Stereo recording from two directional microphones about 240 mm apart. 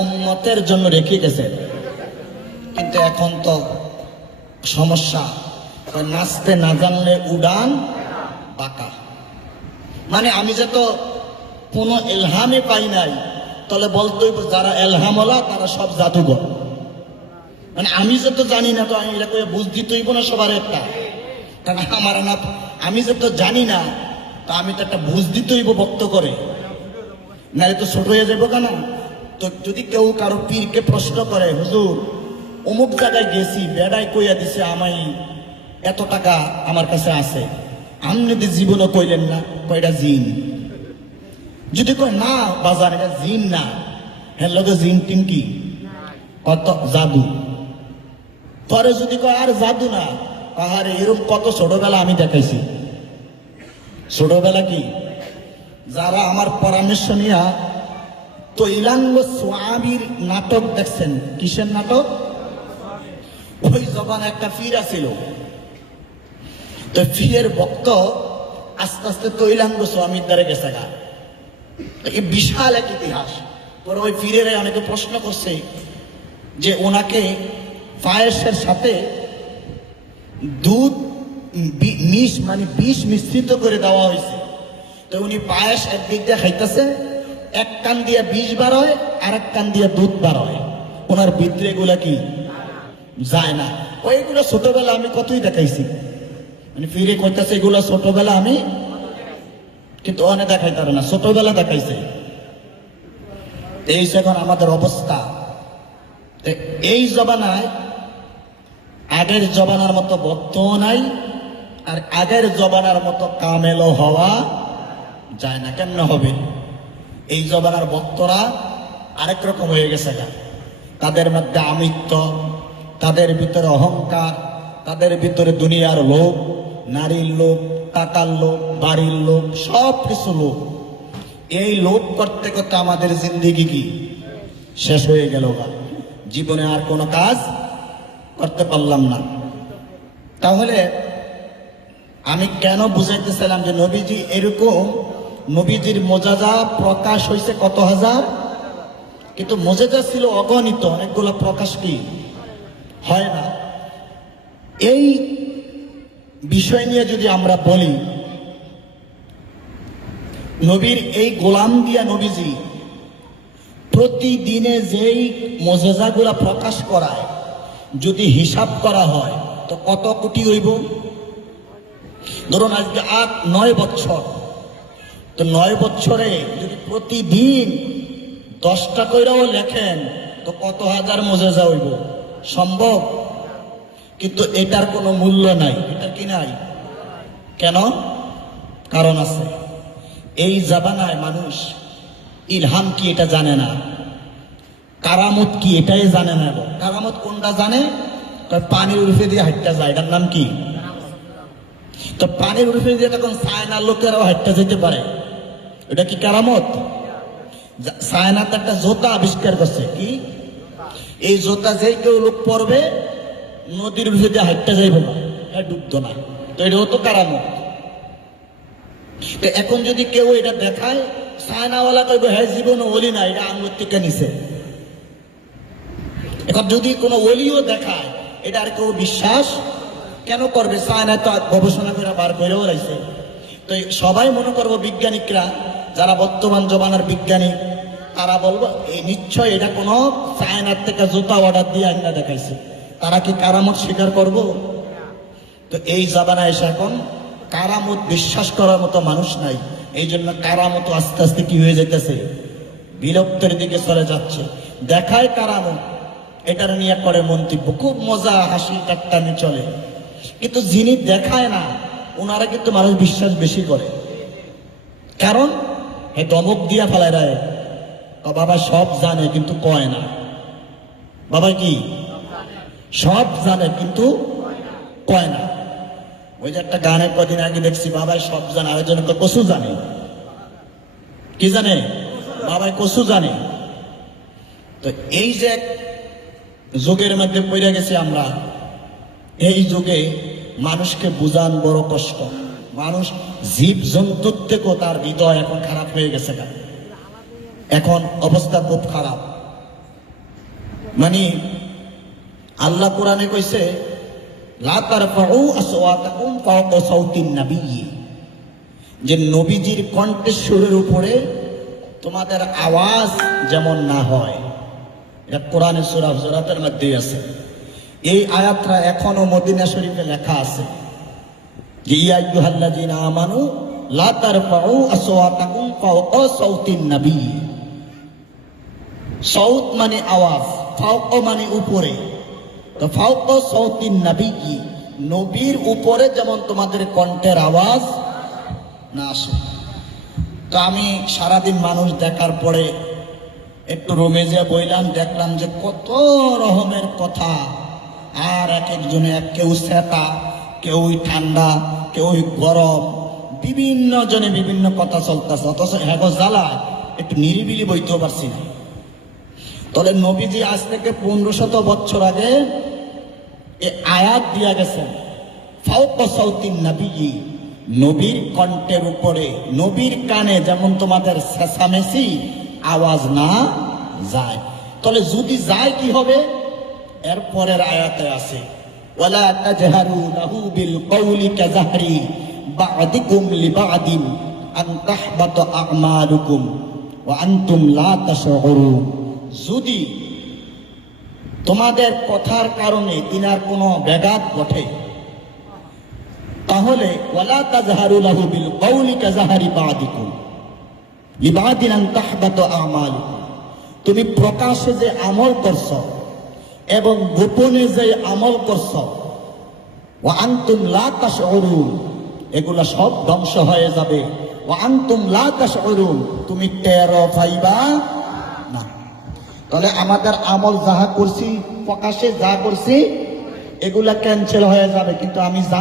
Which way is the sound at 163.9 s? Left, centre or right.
Right.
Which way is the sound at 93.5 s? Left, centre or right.
Right.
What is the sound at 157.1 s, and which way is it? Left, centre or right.
A man's voice, right.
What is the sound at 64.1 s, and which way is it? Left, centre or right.
Speech, right.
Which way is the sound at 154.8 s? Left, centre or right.
Right.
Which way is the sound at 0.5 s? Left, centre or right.
Right.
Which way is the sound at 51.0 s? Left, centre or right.
Right.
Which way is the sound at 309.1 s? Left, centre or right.
Right.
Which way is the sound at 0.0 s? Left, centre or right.
Right.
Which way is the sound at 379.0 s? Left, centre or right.
Right.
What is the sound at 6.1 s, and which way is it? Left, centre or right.
A man's voice, right.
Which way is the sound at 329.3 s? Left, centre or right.
Right.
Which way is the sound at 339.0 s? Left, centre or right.
Right.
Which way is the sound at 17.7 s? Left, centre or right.
Right.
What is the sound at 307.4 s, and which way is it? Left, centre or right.
A man's voice, right.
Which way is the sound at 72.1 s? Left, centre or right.
Right.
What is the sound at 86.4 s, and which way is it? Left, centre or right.
A woman's voice, right.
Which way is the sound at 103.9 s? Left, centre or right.
Right.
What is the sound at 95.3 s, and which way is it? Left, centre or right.
A man's voice, right.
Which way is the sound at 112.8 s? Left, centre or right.
Right.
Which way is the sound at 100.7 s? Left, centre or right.
Right.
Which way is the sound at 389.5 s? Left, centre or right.
Right.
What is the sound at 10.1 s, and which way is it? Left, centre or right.
A man's voice, right.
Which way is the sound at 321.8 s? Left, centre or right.
Right.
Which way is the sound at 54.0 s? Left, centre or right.
Right.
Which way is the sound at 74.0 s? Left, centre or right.
Right.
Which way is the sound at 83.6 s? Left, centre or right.
Right.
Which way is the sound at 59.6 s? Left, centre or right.
Right.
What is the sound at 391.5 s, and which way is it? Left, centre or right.
A man's voice, right.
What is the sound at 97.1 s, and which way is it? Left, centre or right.
A man's voice, right.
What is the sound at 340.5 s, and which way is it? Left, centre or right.
A man's voice, right.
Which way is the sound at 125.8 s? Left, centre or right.
Right.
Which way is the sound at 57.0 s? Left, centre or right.
Right.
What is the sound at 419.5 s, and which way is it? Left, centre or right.
A man's voice, centre.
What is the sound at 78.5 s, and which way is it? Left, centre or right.
A man's voice, right.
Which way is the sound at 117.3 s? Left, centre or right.
Right.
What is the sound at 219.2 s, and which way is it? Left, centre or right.
A man's voice, right.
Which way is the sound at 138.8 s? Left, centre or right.
Right.